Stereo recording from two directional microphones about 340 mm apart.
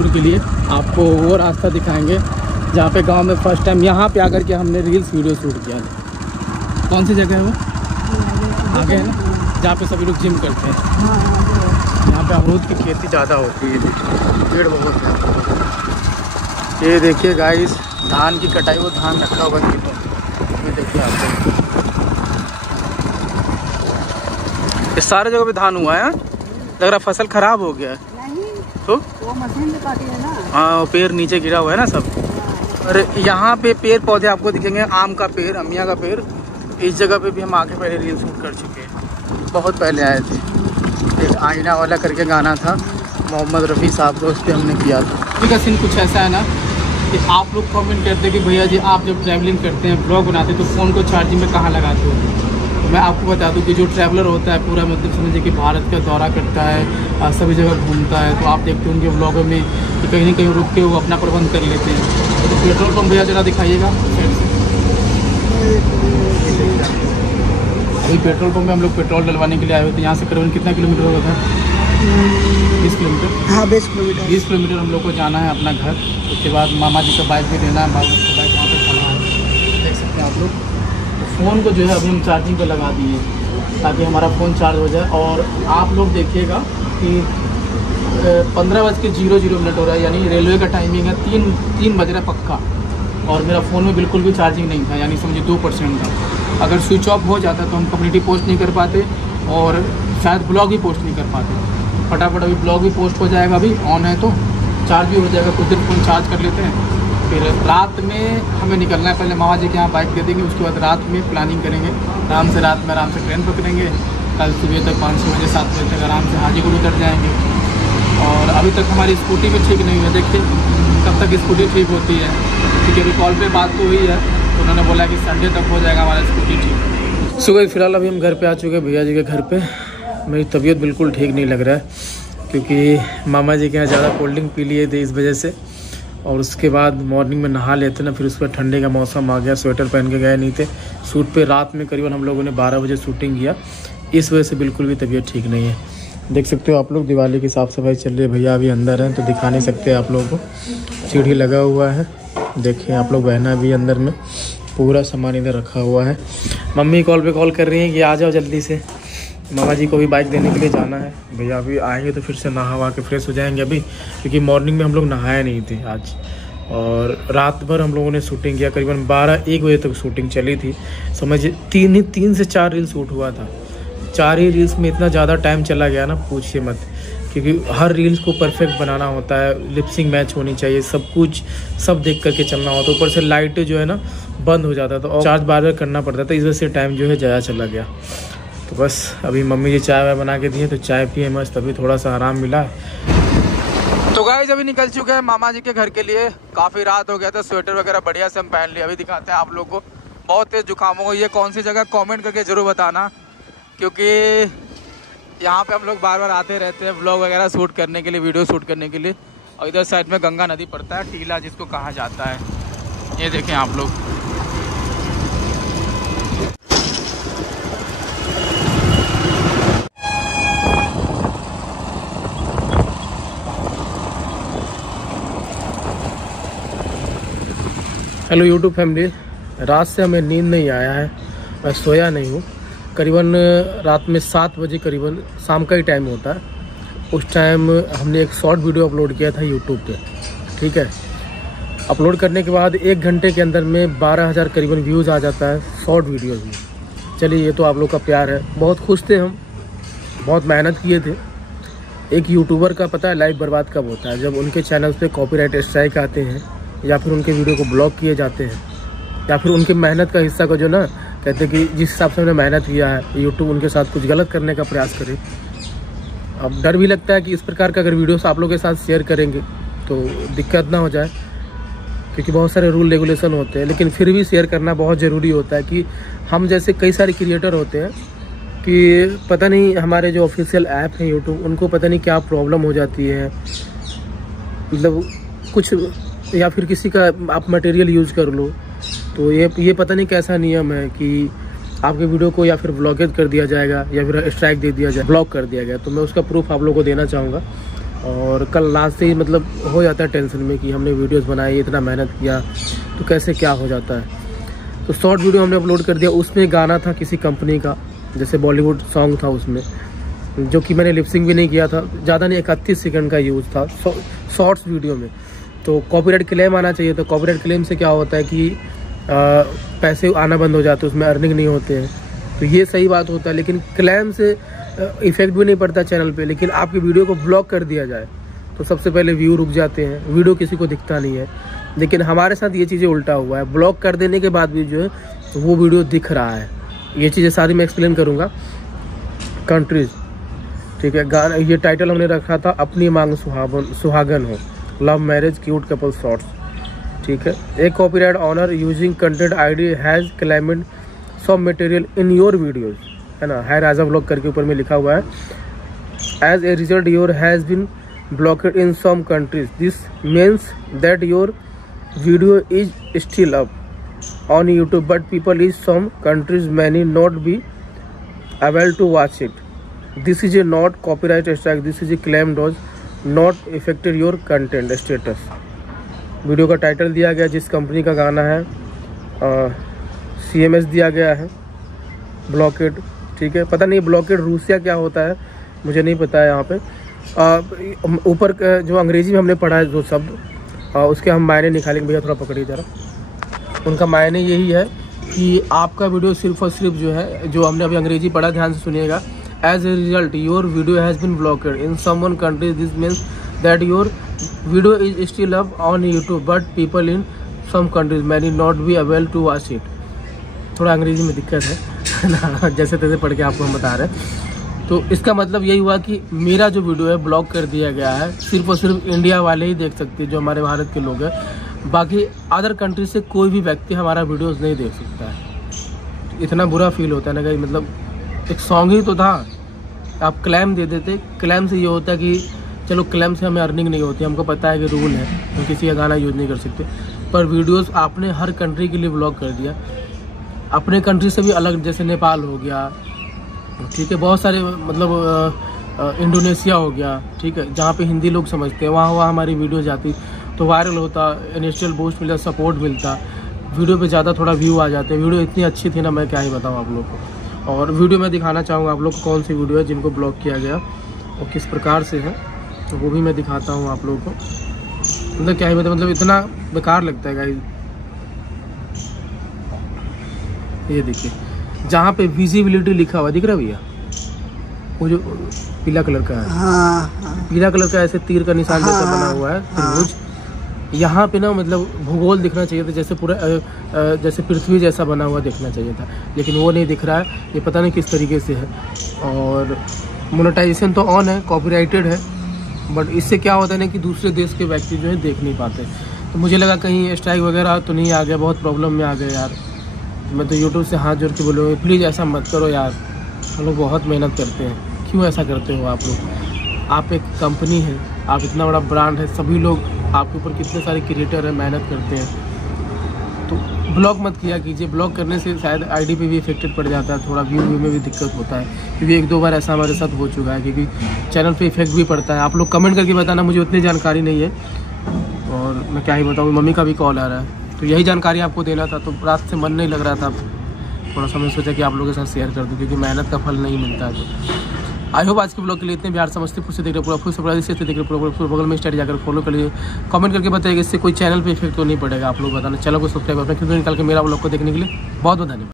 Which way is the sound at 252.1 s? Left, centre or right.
Centre.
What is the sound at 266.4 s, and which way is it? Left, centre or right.
Speech, centre.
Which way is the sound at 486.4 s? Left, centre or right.
Centre.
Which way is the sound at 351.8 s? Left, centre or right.
Centre.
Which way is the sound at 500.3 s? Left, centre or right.
Centre.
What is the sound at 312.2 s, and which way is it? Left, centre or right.
Speech, left.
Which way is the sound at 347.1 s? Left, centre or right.
Centre.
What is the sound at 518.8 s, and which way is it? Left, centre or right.
Speech, centre.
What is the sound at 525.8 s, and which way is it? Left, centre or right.
Speech, centre.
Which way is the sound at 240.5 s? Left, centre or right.
Centre.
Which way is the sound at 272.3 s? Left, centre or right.
Centre.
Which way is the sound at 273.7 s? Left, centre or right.
Centre.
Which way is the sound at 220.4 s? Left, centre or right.
Centre.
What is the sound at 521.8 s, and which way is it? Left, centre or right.
Speech, centre.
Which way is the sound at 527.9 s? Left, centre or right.
Centre.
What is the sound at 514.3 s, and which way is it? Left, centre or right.
Speech, centre.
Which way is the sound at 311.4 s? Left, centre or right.
Centre.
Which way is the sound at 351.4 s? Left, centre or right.
Left.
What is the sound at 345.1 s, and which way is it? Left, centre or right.
Speech, left.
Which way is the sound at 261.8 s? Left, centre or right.
Centre.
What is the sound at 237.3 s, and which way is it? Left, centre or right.
Speech, centre.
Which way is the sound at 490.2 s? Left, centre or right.
Centre.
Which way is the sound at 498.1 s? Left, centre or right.
Centre.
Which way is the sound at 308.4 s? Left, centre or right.
Left.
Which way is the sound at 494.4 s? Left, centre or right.
Centre.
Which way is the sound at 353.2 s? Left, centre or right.
Centre.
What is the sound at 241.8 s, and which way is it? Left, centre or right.
Speech, centre.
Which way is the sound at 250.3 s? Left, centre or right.
Centre.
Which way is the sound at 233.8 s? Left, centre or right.
Left.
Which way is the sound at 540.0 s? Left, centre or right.
Centre.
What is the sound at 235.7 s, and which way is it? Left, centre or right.
Speech, centre.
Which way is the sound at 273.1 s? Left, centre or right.
Left.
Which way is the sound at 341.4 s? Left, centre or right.
Left.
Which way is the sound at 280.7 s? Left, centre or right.
Centre.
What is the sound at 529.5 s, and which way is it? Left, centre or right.
Speech, centre.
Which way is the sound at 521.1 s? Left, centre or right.
Centre.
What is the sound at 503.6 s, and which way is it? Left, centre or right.
Speech, centre.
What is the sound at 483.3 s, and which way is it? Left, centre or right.
A man's voice, centre.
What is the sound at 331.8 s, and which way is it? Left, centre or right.
Speech, centre.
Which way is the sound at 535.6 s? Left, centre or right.
Centre.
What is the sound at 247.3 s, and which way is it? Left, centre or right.
Speech, centre.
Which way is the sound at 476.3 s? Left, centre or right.
Centre.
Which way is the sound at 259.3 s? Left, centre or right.
Centre.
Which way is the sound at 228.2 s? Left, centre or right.
Centre.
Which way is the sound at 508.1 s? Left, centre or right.
Centre.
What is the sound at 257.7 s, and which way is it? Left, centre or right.
Speech, centre.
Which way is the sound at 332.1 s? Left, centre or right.
Centre.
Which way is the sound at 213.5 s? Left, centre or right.
Centre.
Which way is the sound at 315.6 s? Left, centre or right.
Centre.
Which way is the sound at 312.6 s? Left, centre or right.
Centre.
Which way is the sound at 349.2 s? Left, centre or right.
Left.